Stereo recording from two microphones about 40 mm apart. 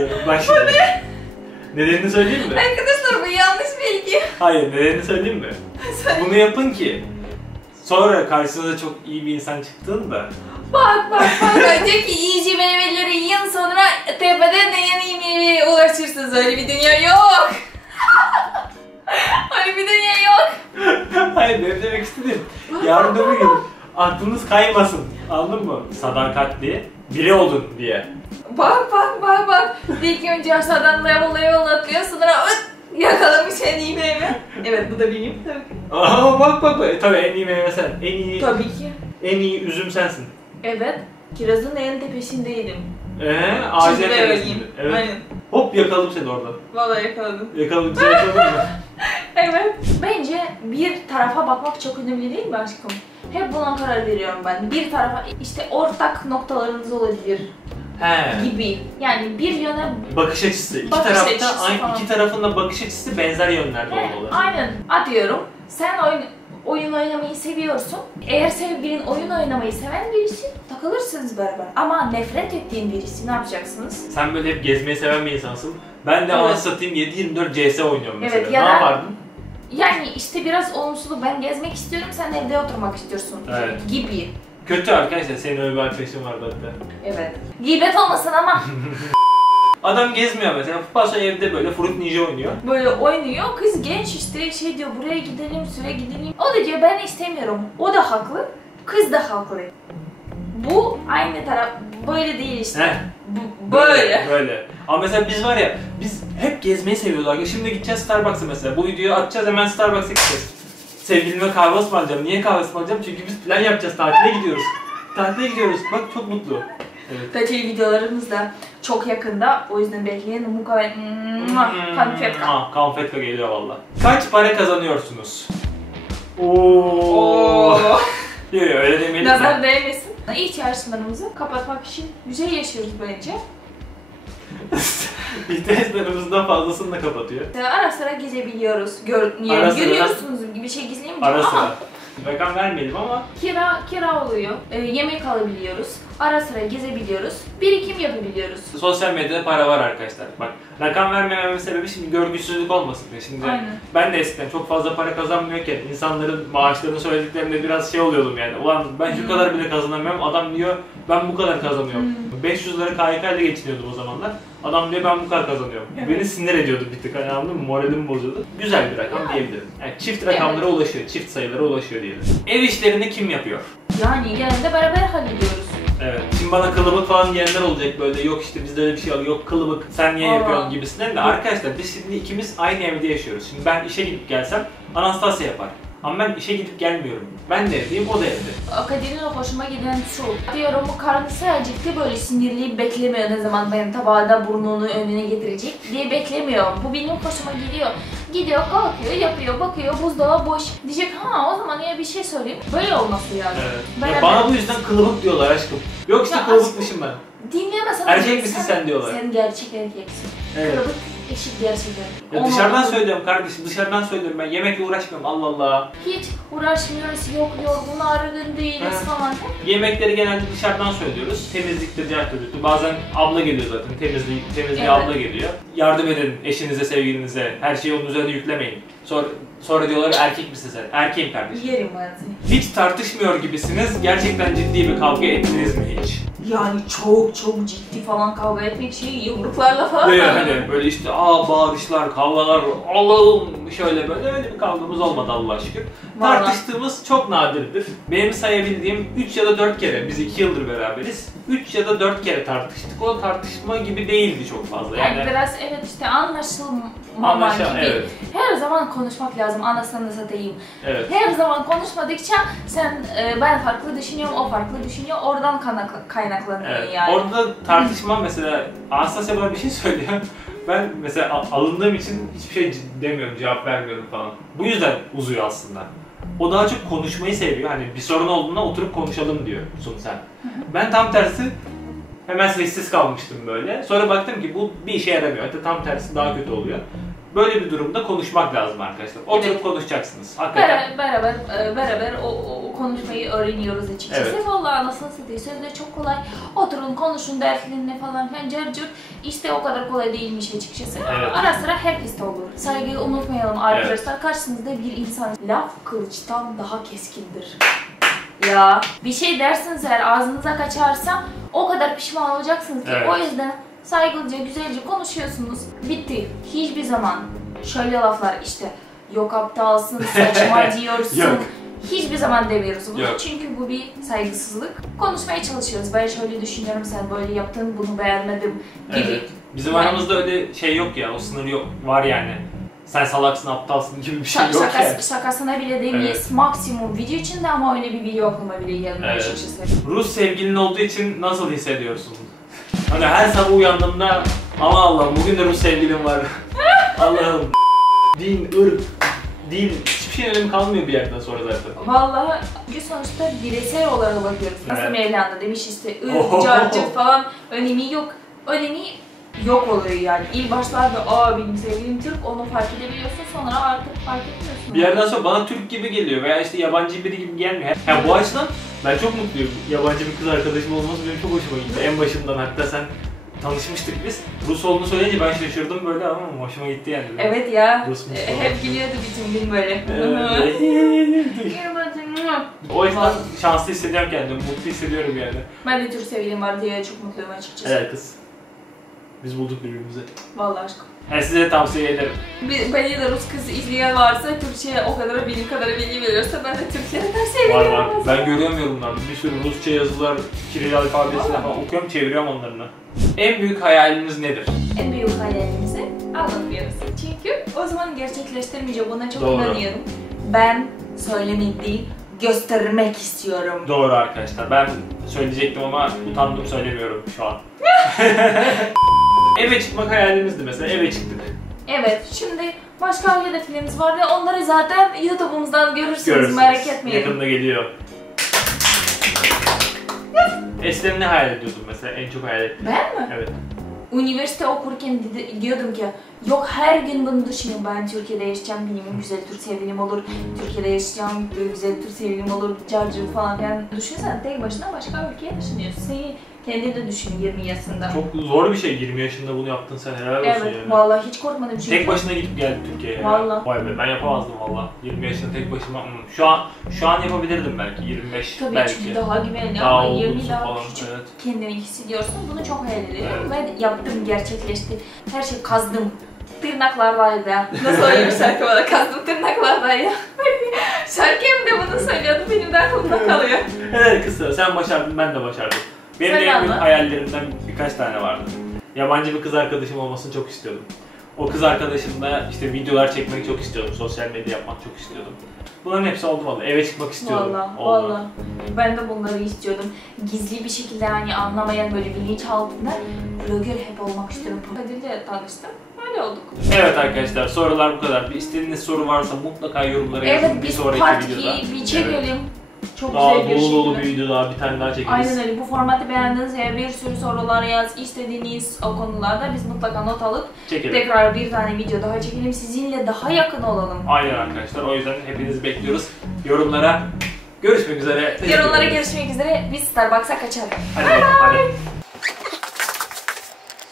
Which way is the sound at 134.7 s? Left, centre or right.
Centre.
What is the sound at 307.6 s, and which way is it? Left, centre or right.
Clapping, centre.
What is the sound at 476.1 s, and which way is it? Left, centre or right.
Speech, centre.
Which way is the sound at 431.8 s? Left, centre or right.
Centre.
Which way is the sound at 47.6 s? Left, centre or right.
Centre.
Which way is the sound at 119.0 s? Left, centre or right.
Centre.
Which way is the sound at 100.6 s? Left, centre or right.
Centre.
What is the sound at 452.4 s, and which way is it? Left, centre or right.
A woman's voice, centre.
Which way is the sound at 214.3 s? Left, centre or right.
Centre.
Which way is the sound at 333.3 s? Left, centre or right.
Centre.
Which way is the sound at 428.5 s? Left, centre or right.
Centre.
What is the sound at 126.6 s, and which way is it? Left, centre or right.
Music, centre.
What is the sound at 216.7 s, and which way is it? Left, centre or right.
Music, centre.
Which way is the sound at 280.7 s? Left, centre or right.
Centre.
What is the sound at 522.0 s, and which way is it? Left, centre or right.
Bird, centre.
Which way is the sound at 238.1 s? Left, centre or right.
Centre.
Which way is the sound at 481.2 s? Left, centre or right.
Centre.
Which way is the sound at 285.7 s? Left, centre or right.
Centre.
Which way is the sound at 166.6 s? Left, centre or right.
Centre.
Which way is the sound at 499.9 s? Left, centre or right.
Centre.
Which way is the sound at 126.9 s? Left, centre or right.
Centre.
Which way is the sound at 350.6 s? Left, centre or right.
Centre.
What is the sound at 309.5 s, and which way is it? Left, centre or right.
A woman's voice, centre.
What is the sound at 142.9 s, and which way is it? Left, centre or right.
Speech, centre.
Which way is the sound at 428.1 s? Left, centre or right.
Centre.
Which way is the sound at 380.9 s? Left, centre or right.
Centre.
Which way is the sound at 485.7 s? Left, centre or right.
Centre.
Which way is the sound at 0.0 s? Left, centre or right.
Centre.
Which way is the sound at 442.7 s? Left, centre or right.
Centre.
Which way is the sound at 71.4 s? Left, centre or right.
Centre.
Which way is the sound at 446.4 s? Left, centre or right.
Centre.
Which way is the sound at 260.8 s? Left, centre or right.
Centre.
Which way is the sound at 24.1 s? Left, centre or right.
Centre.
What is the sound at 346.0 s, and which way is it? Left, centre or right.
Chuckle, centre.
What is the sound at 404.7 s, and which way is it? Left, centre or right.
A woman's voice, centre.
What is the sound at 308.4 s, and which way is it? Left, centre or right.
A woman's voice, centre.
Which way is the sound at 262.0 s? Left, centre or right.
Centre.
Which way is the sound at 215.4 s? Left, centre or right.
Centre.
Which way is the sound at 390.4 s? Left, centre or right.
Centre.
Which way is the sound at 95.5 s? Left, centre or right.
Centre.